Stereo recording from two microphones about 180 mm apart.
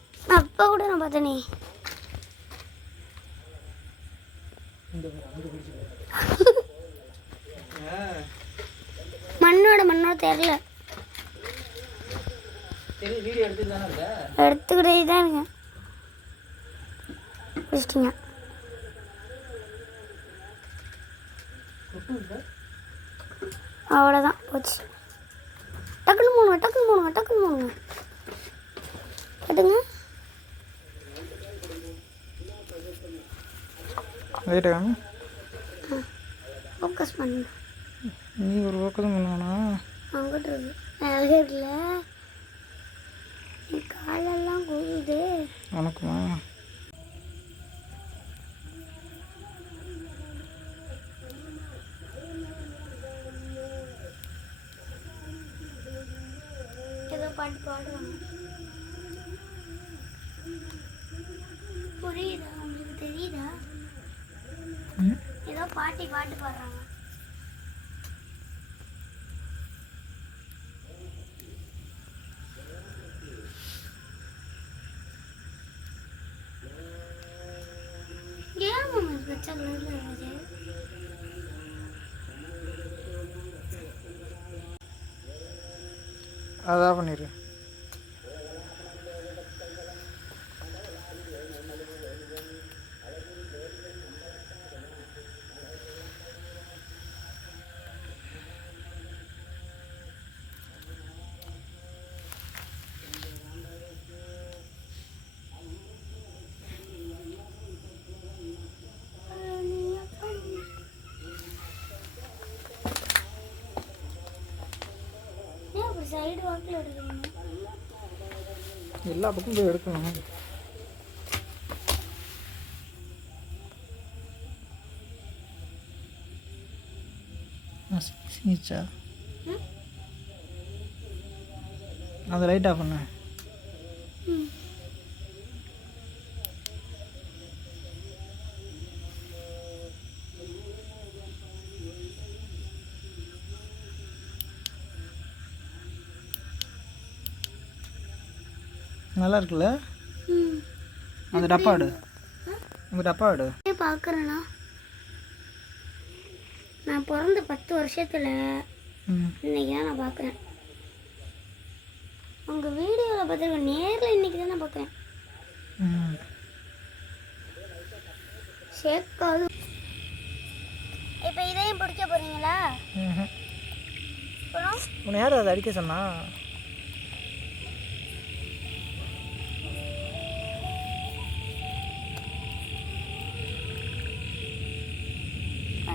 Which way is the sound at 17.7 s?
15° right (ahead or behind).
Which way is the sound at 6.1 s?
20° right (ahead or behind).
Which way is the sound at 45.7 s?
5° left (ahead or behind).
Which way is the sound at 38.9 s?
10° right (ahead or behind).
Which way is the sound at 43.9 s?
25° left (ahead or behind).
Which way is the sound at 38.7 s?
Centre (ahead or behind).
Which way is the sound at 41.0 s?
25° left (ahead or behind).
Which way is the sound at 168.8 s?
15° left (ahead or behind).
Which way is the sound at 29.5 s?
20° right (ahead or behind).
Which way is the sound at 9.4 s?
50° right (ahead or behind).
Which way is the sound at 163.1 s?
5° right (ahead or behind).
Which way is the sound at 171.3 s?
Centre (ahead or behind).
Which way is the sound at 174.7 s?
10° right (ahead or behind).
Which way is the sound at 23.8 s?
10° right (ahead or behind).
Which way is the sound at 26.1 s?
20° right (ahead or behind).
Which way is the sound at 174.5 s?
10° left (ahead or behind).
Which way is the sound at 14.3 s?
15° right (ahead or behind).